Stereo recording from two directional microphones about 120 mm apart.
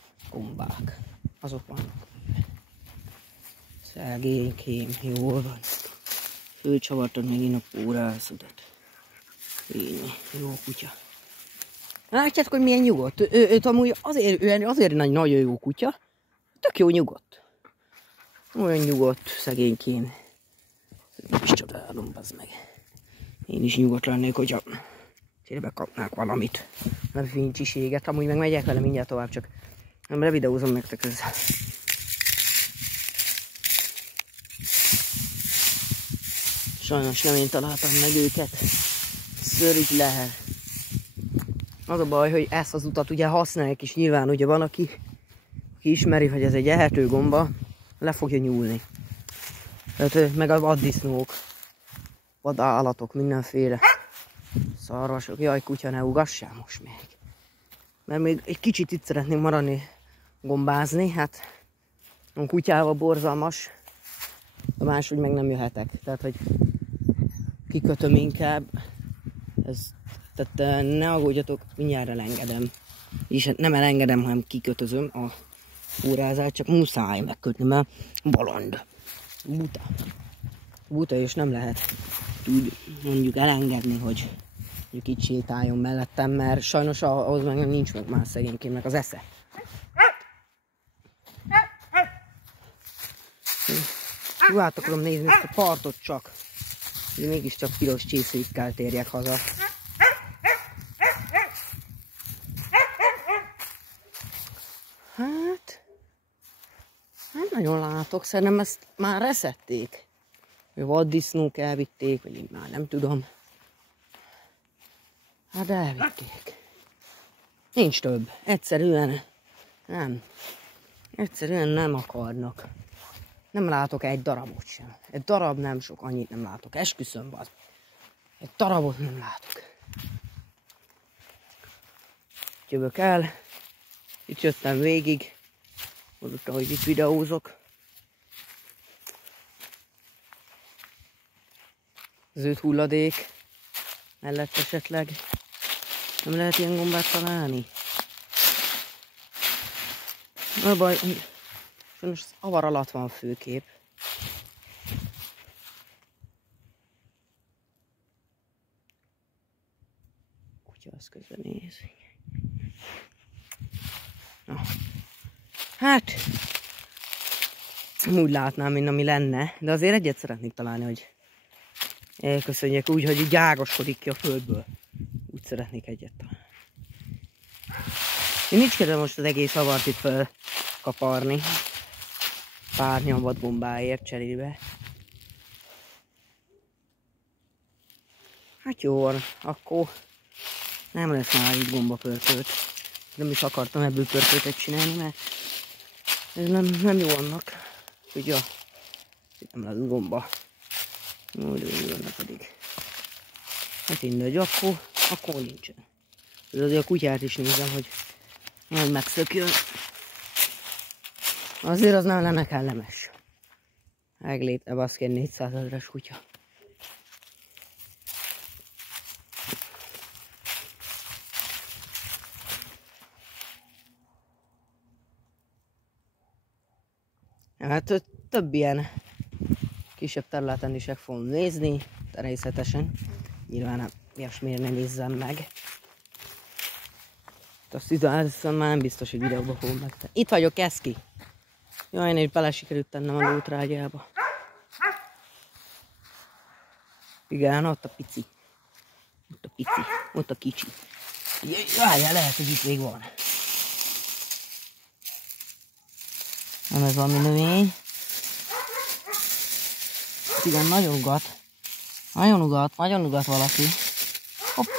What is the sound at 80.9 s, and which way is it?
Speech, 55° right (ahead or behind).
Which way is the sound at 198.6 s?
35° left (ahead or behind).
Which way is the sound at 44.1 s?
20° left (ahead or behind).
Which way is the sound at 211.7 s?
30° right (ahead or behind).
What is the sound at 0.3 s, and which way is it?
Speech, 50° right (ahead or behind).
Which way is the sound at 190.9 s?
15° right (ahead or behind).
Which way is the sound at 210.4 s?
15° left (ahead or behind).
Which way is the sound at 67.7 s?
40° right (ahead or behind).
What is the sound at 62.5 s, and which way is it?
Speech, 10° right (ahead or behind).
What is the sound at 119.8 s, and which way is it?
Speech, 30° right (ahead or behind).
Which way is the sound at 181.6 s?
20° left (ahead or behind).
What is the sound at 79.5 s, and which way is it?
Speech, 50° right (ahead or behind).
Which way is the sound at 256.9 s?
10° left (ahead or behind).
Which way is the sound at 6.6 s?
70° right (ahead or behind).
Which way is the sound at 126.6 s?
50° right (ahead or behind).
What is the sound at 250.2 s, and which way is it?
Speech, 5° right (ahead or behind).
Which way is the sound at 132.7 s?
15° right (ahead or behind).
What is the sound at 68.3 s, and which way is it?
Speech, 45° right (ahead or behind).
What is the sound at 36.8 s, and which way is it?
Speech, 45° left (ahead or behind).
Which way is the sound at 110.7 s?
55° right (ahead or behind).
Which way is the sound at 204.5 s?
5° left (ahead or behind).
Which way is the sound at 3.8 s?
50° right (ahead or behind).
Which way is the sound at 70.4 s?
65° right (ahead or behind).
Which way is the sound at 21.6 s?
35° left (ahead or behind).